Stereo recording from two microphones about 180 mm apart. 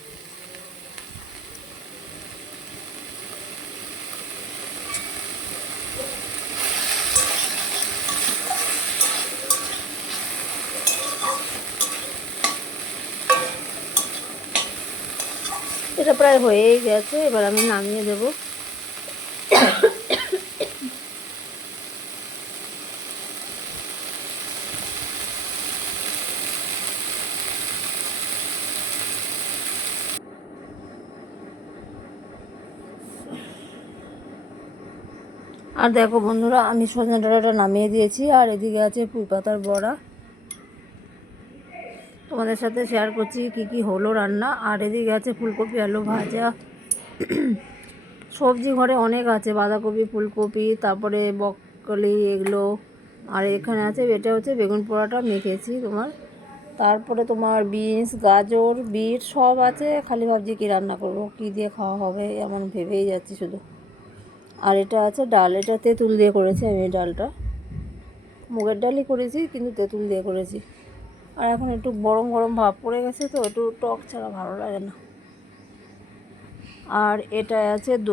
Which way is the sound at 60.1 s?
30° right (ahead or behind).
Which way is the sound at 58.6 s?
35° right (ahead or behind).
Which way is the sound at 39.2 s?
25° right (ahead or behind).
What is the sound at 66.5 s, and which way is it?
A woman's voice, 30° right (ahead or behind).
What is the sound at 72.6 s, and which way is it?
Speech, 10° left (ahead or behind).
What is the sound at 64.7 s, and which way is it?
A woman's voice, 25° right (ahead or behind).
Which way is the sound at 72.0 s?
15° right (ahead or behind).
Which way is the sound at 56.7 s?
35° right (ahead or behind).